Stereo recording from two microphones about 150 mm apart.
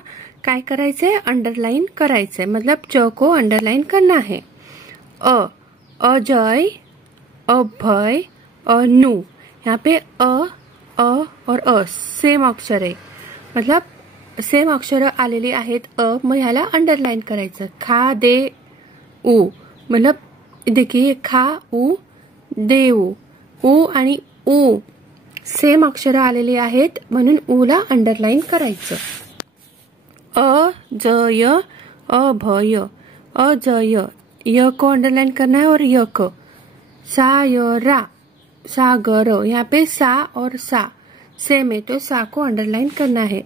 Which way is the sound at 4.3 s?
20° right (ahead or behind).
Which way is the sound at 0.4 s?
20° right (ahead or behind).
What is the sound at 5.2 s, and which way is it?
A woman's voice, 25° right (ahead or behind).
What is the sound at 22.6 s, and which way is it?
A woman's voice, 30° right (ahead or behind).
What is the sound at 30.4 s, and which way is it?
Speech, 40° right (ahead or behind).